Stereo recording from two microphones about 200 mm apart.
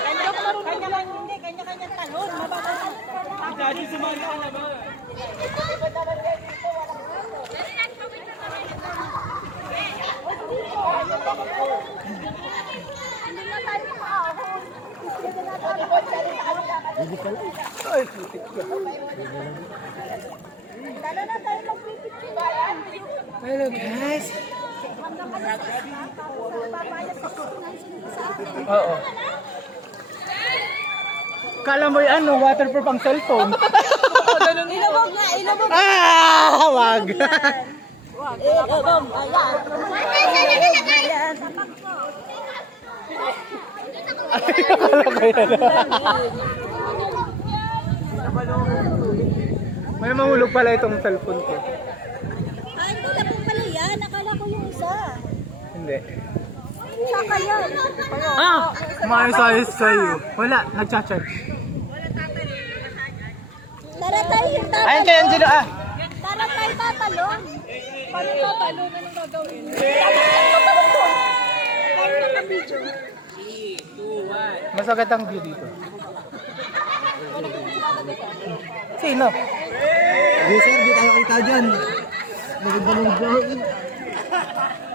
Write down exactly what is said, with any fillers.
Kanya-kanya hindi, kanya-kanya talon. Mababasa. Daddy, sumali ka naman. Hindi na tayo makaahon. Hindi na tayo makaahon. Hindi ka lang. Ay, putik ka. Tala na tayo magpipit ba yan? Hello guys. Oo. Kala mo yan, no? Waterproof ang cellphone. Ilabog nga, ilabog. Ah, wag. Ilabog, ayan. Ayan. Ay, akala ko yan. May mahulog pala itong cellphone ko. Ah, ito labong pala yan. Nakala ko yung isa. Hindi. Saka yan. Ah! Maayos-ayos kayo. Wala, nagcha-charge. Wala tatalo. Tara tayo yung tatalo. Ayun kayo, Angelo ah. Tara tayo tatalo. Paano tatalo? Anong gagawin? Paano naka-video? three, two, one. Mas agad ang view dito. Sino? Hindi sir, di tayo kita dyan. Nagagawin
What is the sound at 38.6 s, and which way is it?
Speech, 30° left (ahead or behind).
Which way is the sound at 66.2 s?
5° right (ahead or behind).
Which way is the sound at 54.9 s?
15° right (ahead or behind).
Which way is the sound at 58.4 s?
5° right (ahead or behind).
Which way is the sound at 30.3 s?
50° left (ahead or behind).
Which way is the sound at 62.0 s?
45° right (ahead or behind).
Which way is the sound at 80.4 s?
60° right (ahead or behind).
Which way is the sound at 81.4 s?
60° right (ahead or behind).